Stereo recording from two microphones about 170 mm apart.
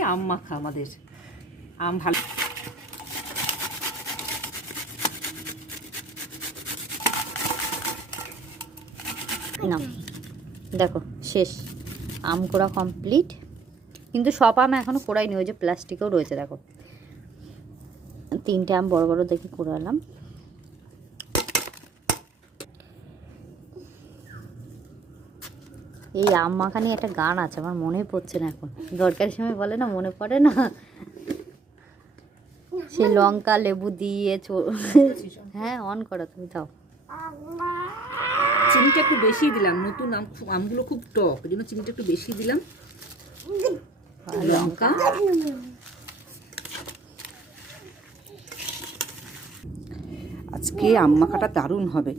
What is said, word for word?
আম মাখা আমাদের আম ভালো না দেখো শেষ আম কোড়া কমপ্লিট কিন্তু সব আম এখনো কোড়াইনি ওই যে প্লাস্টিকেও রয়েছে দেখো তিনটে আম বড় বড় দেখে কোড়ালাম এই আম মাখা নিয়ে একটা গান আছে আমার মনে পড়ছে না এখন দরকারের সময় বলে না মনে পড়ে না সেই লঙ্কা লেবু দিয়ে হ্যাঁ অন করো তুমি দাও চিনিটা একটু বেশি দিলাম নতুন আম আমগুলো খুব টক এই জন্য চিনিটা একটু বেশি দিলাম লঙ্কা আজকে আম মাখাটা দারুণ হবে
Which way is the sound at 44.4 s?
55° left (ahead or behind).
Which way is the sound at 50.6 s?
Centre (ahead or behind).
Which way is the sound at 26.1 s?
20° right (ahead or behind).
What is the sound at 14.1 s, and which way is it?
Speech, 5° right (ahead or behind).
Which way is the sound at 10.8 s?
15° right (ahead or behind).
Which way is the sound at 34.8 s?
10° left (ahead or behind).